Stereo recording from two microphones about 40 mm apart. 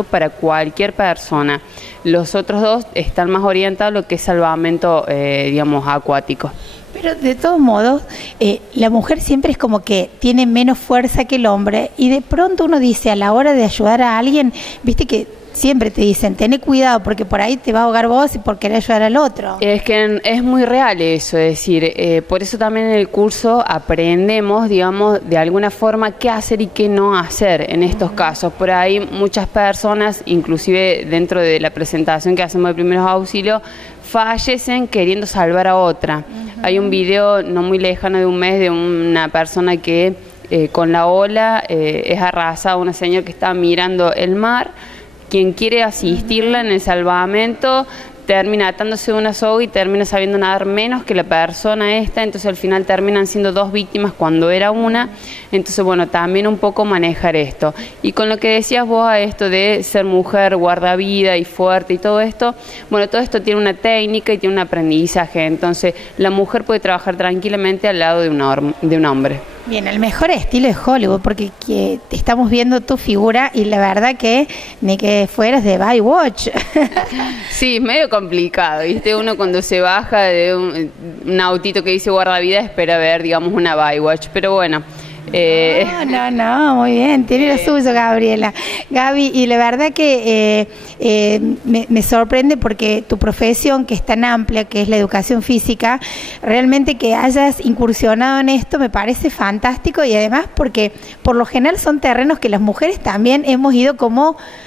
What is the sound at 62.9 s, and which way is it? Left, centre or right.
Speech, left.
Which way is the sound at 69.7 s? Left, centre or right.
Centre.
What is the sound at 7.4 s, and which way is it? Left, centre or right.
A woman's voice, centre.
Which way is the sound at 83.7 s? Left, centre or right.
Left.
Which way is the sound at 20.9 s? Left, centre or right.
Left.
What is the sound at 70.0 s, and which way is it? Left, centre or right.
Speech, centre.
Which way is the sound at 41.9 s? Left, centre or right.
Left.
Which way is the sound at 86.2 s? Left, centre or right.
Left.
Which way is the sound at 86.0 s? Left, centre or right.
Centre.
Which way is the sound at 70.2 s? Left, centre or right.
Left.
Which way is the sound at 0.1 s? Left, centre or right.
Left.